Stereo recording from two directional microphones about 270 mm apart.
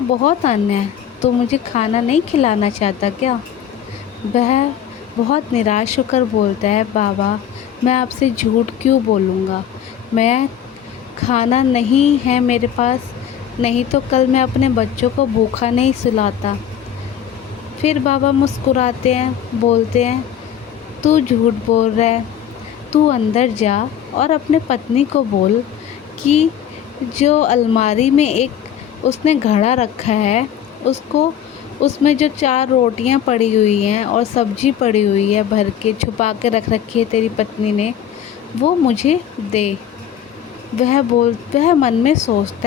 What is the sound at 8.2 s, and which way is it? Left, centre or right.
Speech, left.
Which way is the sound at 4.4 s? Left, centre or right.
Left.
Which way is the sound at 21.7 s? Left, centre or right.
Left.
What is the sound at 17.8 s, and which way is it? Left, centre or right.
Speech, left.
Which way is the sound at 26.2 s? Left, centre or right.
Left.